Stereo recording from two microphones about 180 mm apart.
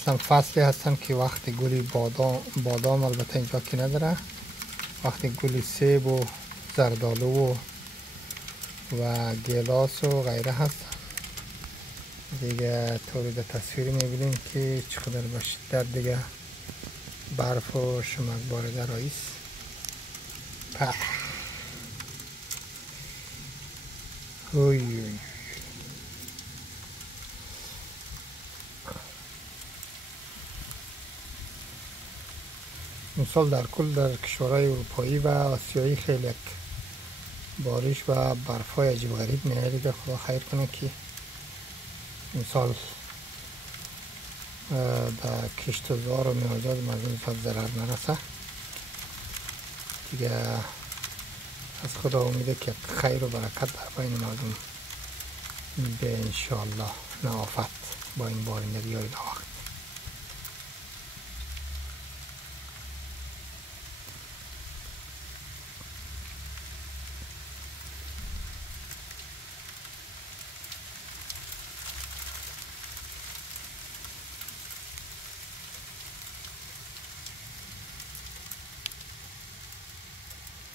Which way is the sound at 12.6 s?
10° left (ahead or behind).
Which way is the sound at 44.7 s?
15° right (ahead or behind).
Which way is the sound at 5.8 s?
5° left (ahead or behind).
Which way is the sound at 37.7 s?
15° right (ahead or behind).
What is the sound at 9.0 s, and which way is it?
Speech, centre (ahead or behind).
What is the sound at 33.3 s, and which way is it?
Speech, 10° right (ahead or behind).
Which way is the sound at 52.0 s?
15° right (ahead or behind).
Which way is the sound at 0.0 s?
Centre (ahead or behind).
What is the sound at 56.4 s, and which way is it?
Speech, 15° right (ahead or behind).